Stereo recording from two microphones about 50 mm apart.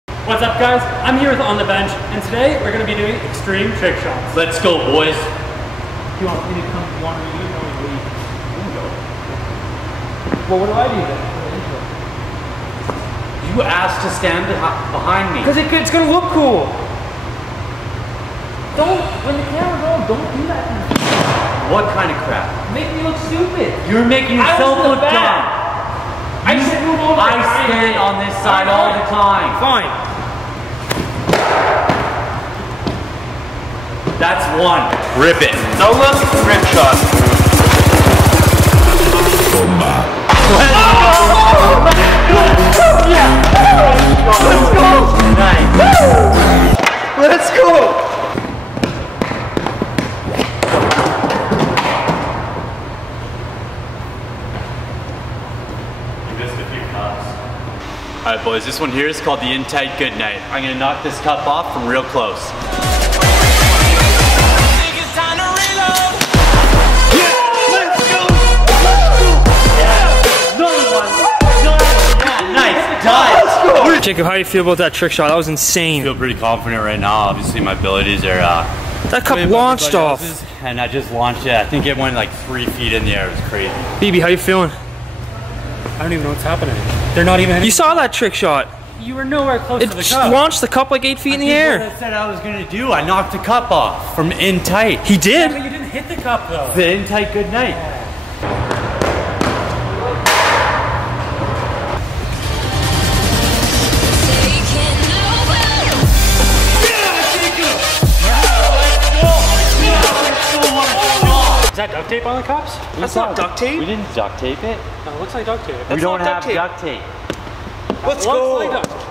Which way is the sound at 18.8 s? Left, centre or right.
Left.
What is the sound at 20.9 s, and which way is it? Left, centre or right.
Fireworks, centre.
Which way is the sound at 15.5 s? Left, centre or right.
Left.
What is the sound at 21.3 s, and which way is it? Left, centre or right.
Speech, centre.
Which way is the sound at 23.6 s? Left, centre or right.
Centre.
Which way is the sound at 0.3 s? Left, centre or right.
Centre.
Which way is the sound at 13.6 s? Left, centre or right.
Centre.